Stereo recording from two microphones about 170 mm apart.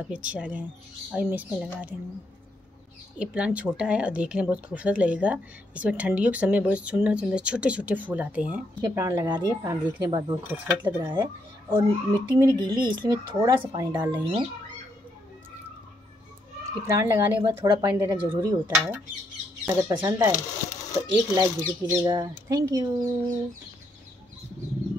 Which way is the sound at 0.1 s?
5° right (ahead or behind).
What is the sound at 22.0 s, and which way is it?
Speech, 20° right (ahead or behind).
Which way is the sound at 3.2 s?
5° right (ahead or behind).